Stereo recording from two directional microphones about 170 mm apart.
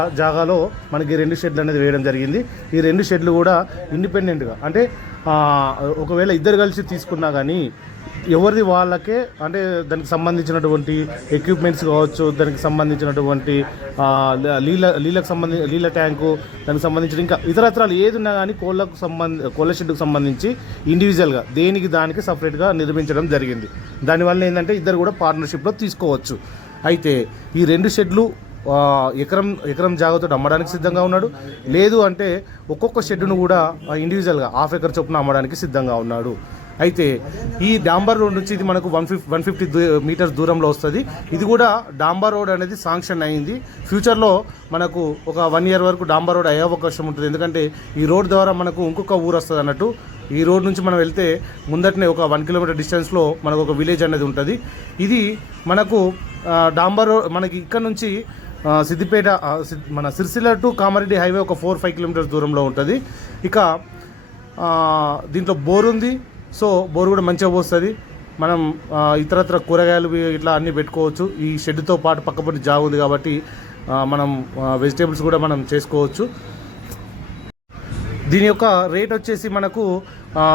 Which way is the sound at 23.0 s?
10° left (ahead or behind).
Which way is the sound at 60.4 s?
20° left (ahead or behind).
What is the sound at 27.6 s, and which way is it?
Speech, 30° left (ahead or behind).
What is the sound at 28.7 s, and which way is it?
A man's voice, 20° left (ahead or behind).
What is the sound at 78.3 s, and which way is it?
Speech, 20° left (ahead or behind).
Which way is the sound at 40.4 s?
20° left (ahead or behind).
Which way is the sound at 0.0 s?
15° left (ahead or behind).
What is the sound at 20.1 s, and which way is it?
Speech, 25° left (ahead or behind).